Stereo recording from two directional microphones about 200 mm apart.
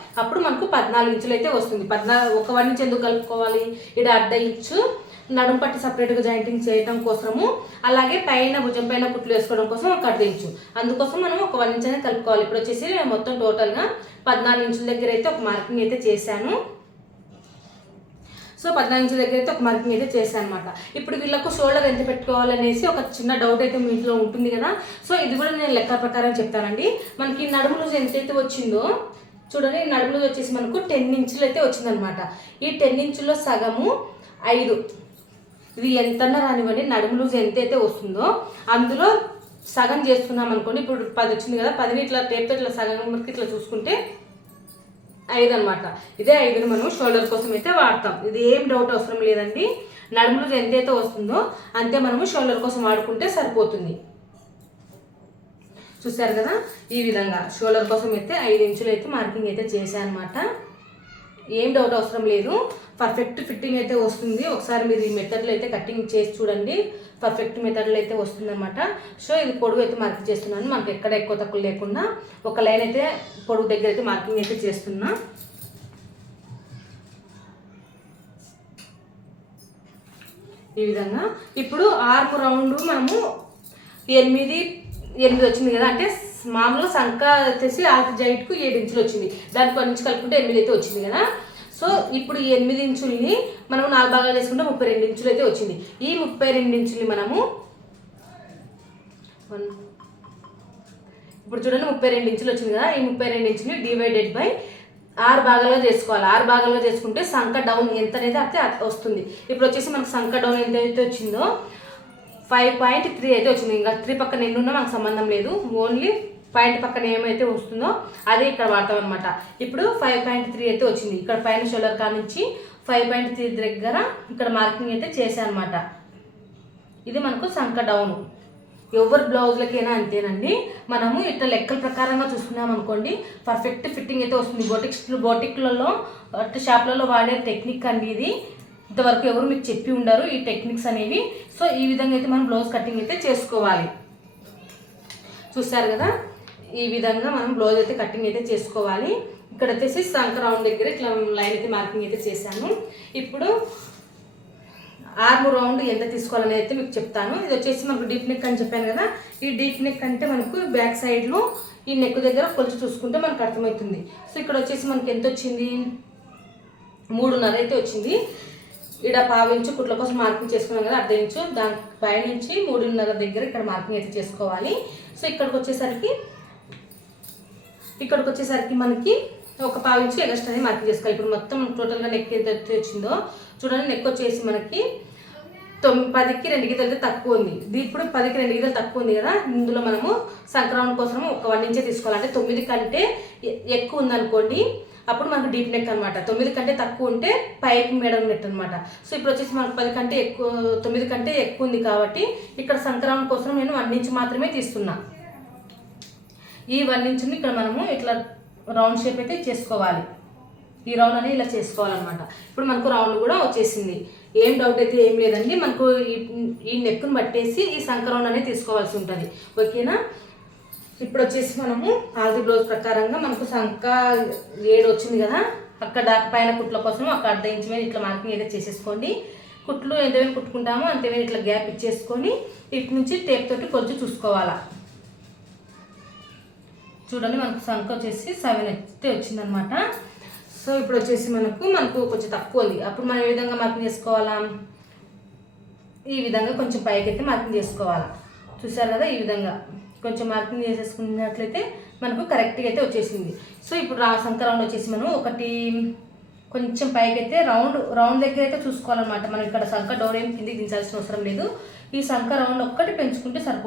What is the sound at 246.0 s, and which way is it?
A woman's voice, 10° left (ahead or behind).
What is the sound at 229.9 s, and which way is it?
Speech, 10° left (ahead or behind).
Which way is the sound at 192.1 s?
15° left (ahead or behind).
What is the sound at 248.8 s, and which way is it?
A woman's voice, 10° left (ahead or behind).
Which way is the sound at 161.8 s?
15° left (ahead or behind).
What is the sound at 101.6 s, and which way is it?
A woman's voice, 10° left (ahead or behind).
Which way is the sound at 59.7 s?
10° left (ahead or behind).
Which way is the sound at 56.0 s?
15° left (ahead or behind).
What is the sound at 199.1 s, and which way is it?
A woman's voice, 15° left (ahead or behind).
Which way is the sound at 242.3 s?
15° left (ahead or behind).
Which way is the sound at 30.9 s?
20° left (ahead or behind).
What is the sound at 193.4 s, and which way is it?
A woman's voice, 15° left (ahead or behind).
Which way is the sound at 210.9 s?
10° left (ahead or behind).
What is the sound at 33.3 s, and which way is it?
A woman's voice, 20° left (ahead or behind).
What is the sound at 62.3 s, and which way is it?
A woman's voice, 15° left (ahead or behind).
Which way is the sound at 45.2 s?
15° left (ahead or behind).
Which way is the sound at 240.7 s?
15° left (ahead or behind).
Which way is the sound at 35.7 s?
15° left (ahead or behind).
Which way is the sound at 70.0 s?
15° left (ahead or behind).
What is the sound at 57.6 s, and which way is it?
A woman's voice, 10° left (ahead or behind).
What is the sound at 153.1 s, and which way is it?
A woman's voice, 25° left (ahead or behind).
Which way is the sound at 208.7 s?
10° left (ahead or behind).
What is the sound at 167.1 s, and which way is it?
A woman's voice, 15° left (ahead or behind).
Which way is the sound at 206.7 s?
10° left (ahead or behind).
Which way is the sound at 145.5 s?
15° left (ahead or behind).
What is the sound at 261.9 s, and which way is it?
A woman's voice, 10° left (ahead or behind).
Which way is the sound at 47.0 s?
15° left (ahead or behind).